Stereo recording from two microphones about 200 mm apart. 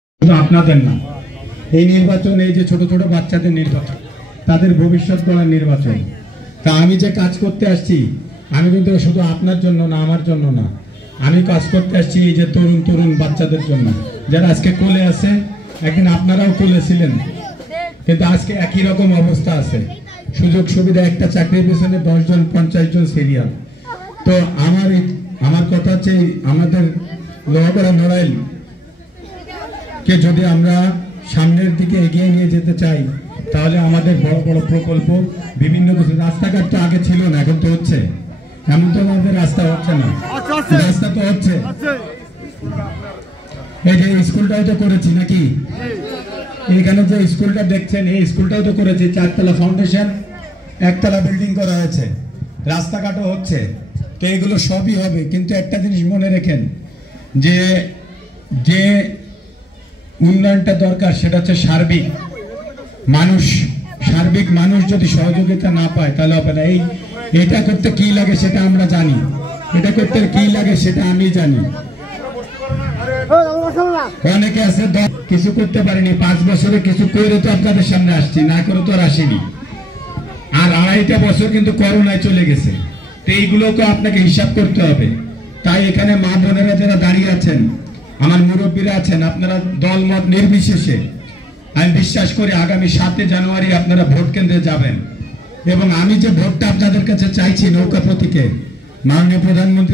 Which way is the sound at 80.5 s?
55° left (ahead or behind).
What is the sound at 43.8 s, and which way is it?
A man's voice, 60° left (ahead or behind).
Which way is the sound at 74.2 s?
55° left (ahead or behind).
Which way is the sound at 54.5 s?
60° left (ahead or behind).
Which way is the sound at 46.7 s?
55° left (ahead or behind).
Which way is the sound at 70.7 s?
55° left (ahead or behind).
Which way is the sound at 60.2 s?
60° left (ahead or behind).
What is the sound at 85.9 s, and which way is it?
A man's voice, 55° left (ahead or behind).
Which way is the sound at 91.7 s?
55° left (ahead or behind).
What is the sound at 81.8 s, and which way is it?
A man's voice, 60° left (ahead or behind).